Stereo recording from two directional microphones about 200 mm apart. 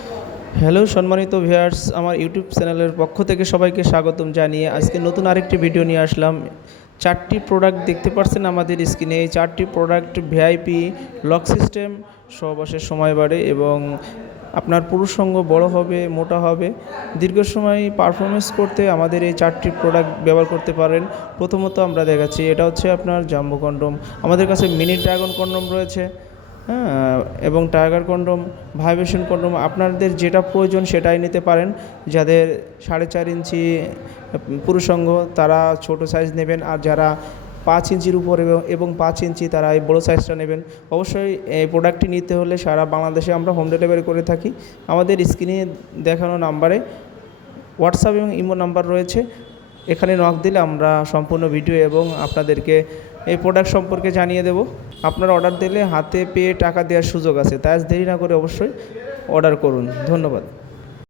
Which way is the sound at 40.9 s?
35° left (ahead or behind).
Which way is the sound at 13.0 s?
40° left (ahead or behind).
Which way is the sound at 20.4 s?
40° left (ahead or behind).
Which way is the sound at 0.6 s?
40° left (ahead or behind).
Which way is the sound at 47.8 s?
40° left (ahead or behind).